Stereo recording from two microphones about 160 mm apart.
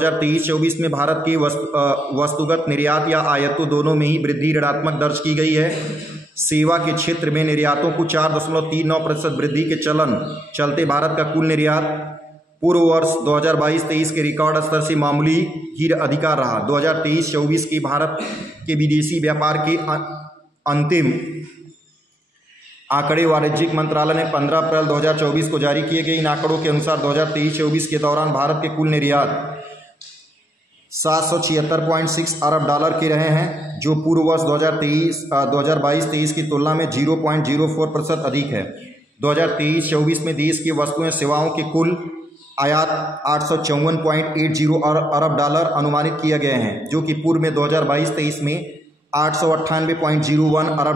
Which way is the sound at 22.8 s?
15° right (ahead or behind).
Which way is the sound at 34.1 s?
20° right (ahead or behind).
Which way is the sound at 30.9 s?
20° right (ahead or behind).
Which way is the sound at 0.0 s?
15° right (ahead or behind).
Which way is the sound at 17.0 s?
20° right (ahead or behind).